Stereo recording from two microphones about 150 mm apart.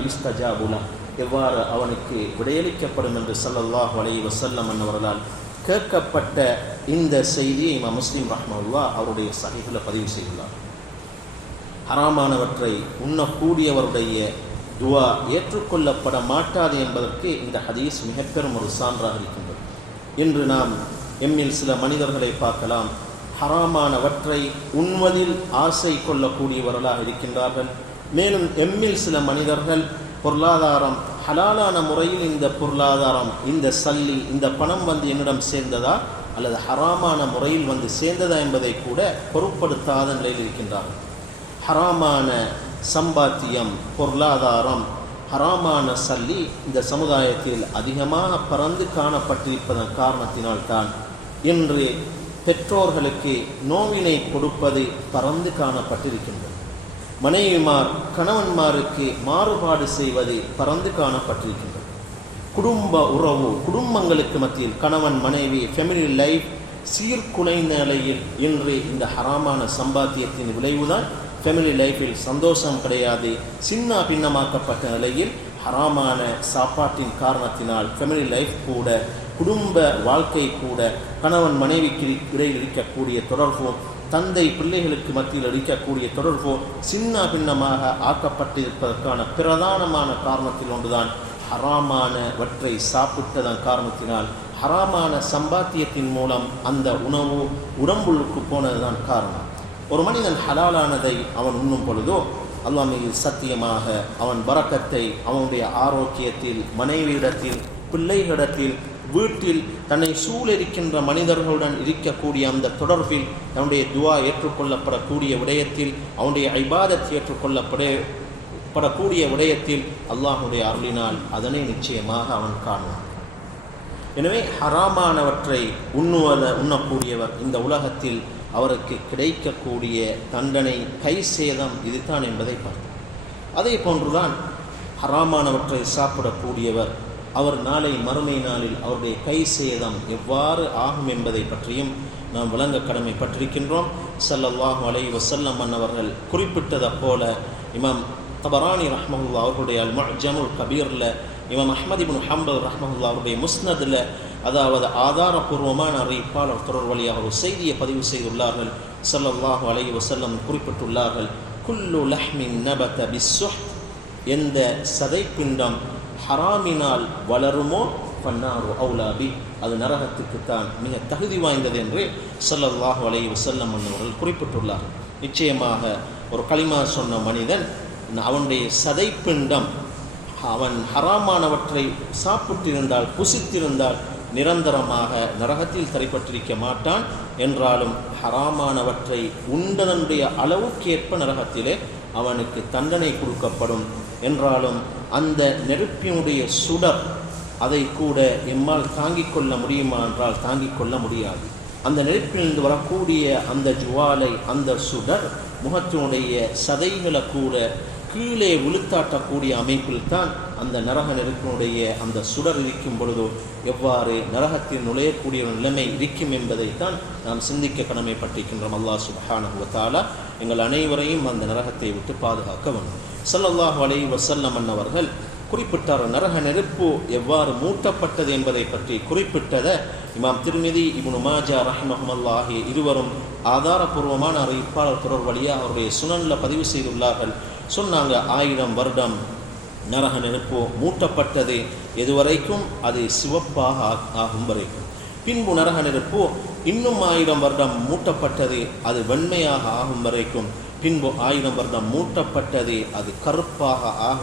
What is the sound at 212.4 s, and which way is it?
A man's voice, 35° left (ahead or behind).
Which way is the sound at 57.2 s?
30° left (ahead or behind).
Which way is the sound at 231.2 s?
35° left (ahead or behind).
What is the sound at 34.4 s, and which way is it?
A man's voice, 30° left (ahead or behind).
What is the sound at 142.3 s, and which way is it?
A man's voice, 40° left (ahead or behind).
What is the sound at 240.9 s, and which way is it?
A man's voice, 40° left (ahead or behind).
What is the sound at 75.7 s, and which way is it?
A man's voice, 30° left (ahead or behind).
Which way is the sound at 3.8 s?
30° left (ahead or behind).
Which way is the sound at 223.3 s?
35° left (ahead or behind).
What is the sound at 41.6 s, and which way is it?
A man's voice, 30° left (ahead or behind).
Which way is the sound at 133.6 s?
35° left (ahead or behind).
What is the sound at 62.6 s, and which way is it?
A man's voice, 30° left (ahead or behind).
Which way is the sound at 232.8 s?
35° left (ahead or behind).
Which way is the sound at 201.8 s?
35° left (ahead or behind).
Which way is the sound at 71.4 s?
35° left (ahead or behind).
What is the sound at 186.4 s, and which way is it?
Speech, 40° left (ahead or behind).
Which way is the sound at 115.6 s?
35° left (ahead or behind).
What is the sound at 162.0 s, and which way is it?
A man's voice, 40° left (ahead or behind).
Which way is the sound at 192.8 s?
35° left (ahead or behind).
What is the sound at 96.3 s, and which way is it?
A man's voice, 30° left (ahead or behind).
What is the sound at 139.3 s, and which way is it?
A man's voice, 30° left (ahead or behind).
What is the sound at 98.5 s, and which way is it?
A man's voice, 30° left (ahead or behind).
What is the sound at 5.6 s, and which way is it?
A man's voice, 30° left (ahead or behind).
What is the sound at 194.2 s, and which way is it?
Speech, 35° left (ahead or behind).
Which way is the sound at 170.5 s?
40° left (ahead or behind).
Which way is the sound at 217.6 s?
35° left (ahead or behind).